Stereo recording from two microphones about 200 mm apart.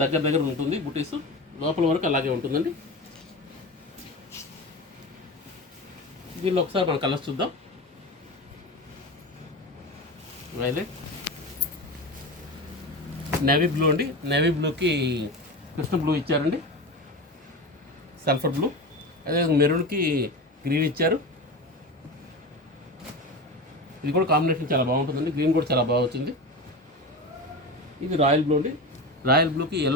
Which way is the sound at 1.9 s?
40° right (ahead or behind).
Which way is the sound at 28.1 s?
35° right (ahead or behind).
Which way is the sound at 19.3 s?
50° right (ahead or behind).